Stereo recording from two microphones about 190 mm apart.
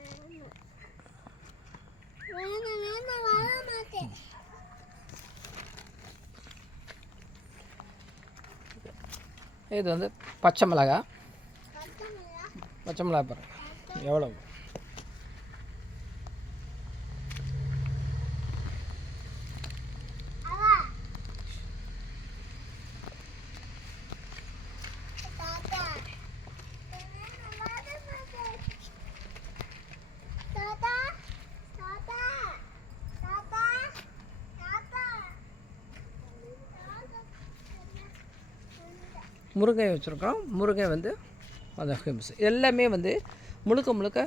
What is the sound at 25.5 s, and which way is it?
Child singing, 35° right (ahead or behind).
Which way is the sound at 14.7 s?
10° left (ahead or behind).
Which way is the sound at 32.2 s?
30° left (ahead or behind).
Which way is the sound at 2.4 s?
25° left (ahead or behind).